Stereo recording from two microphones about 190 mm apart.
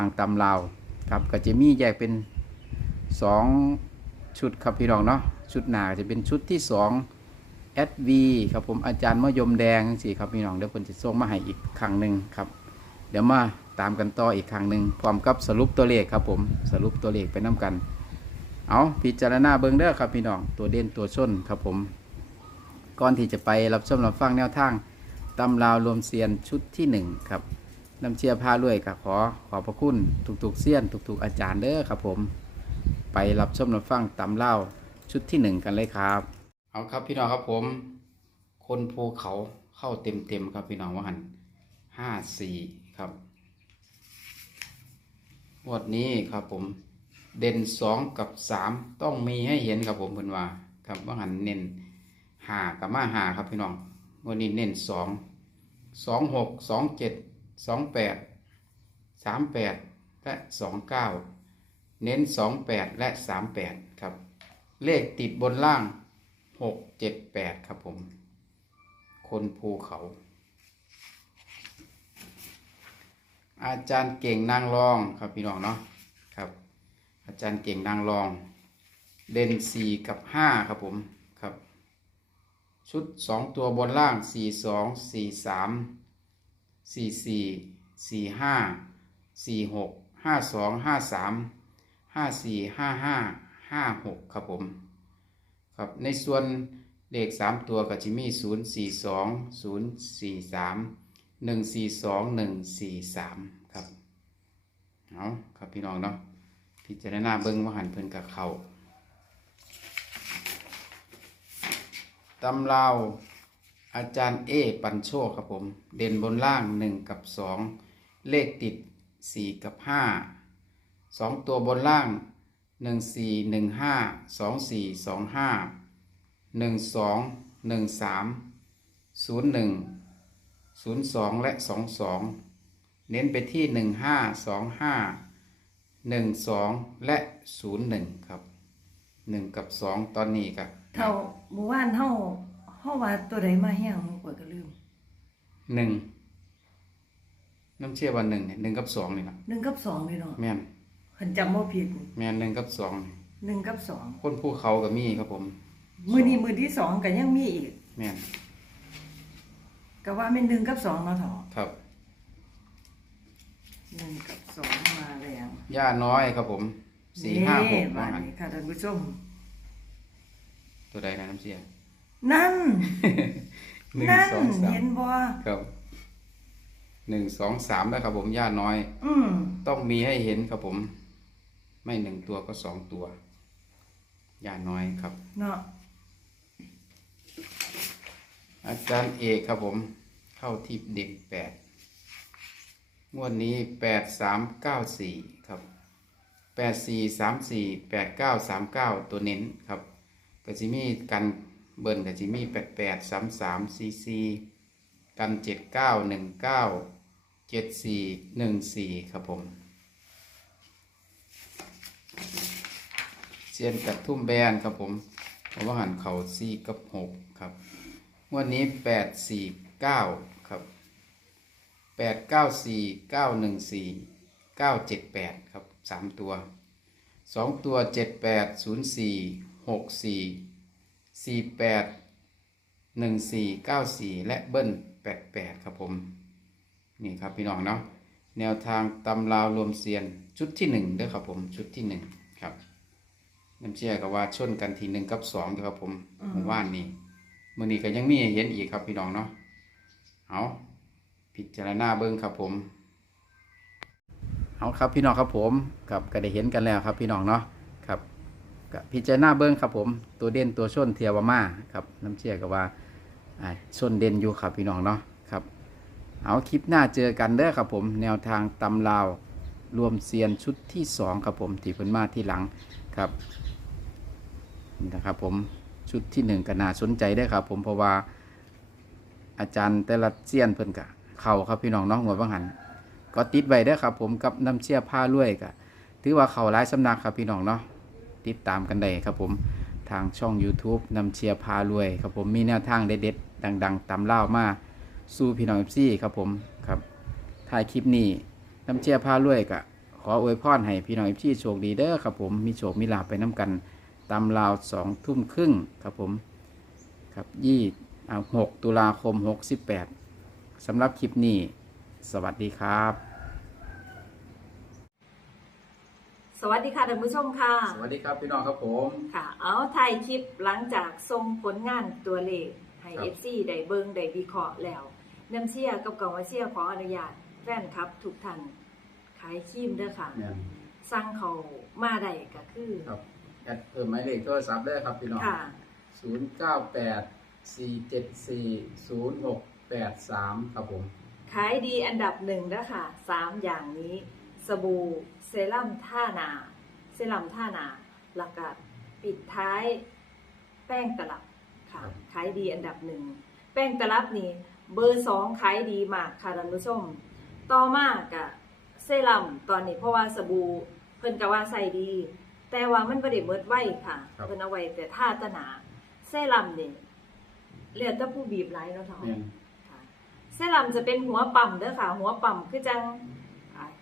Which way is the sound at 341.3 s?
10° left (ahead or behind).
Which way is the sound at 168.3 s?
10° right (ahead or behind).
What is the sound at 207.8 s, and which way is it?
Speech, 5° left (ahead or behind).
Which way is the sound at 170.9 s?
5° left (ahead or behind).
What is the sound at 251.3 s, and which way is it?
Speech, 5° left (ahead or behind).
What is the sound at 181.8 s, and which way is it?
Speech, 5° left (ahead or behind).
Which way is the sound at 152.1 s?
5° left (ahead or behind).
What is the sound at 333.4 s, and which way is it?
A man's voice, 15° right (ahead or behind).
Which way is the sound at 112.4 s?
5° left (ahead or behind).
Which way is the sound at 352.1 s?
10° left (ahead or behind).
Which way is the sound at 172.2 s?
15° right (ahead or behind).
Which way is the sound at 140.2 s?
5° left (ahead or behind).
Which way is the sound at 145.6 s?
5° left (ahead or behind).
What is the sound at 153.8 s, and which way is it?
A man's voice, 5° left (ahead or behind).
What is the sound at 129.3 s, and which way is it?
Speech, 5° left (ahead or behind).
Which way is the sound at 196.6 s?
5° left (ahead or behind).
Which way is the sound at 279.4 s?
Centre (ahead or behind).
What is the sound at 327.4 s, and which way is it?
A woman's voice, 10° left (ahead or behind).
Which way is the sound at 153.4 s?
15° right (ahead or behind).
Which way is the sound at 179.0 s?
10° right (ahead or behind).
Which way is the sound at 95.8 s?
5° left (ahead or behind).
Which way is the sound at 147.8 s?
5° left (ahead or behind).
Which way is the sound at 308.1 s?
5° right (ahead or behind).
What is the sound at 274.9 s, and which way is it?
Speech, centre (ahead or behind).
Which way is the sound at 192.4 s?
25° right (ahead or behind).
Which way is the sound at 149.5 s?
10° right (ahead or behind).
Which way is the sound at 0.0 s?
5° right (ahead or behind).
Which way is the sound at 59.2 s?
5° left (ahead or behind).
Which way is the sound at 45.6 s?
5° left (ahead or behind).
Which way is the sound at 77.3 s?
5° left (ahead or behind).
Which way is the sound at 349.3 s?
10° left (ahead or behind).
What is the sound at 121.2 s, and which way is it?
Speech, 5° left (ahead or behind).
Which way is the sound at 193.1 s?
5° left (ahead or behind).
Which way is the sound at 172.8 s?
5° left (ahead or behind).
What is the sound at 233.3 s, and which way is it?
Speech, 5° left (ahead or behind).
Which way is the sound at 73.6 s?
5° left (ahead or behind).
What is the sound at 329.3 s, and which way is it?
A woman's voice, 10° left (ahead or behind).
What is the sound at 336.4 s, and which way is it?
A man's voice, 15° right (ahead or behind).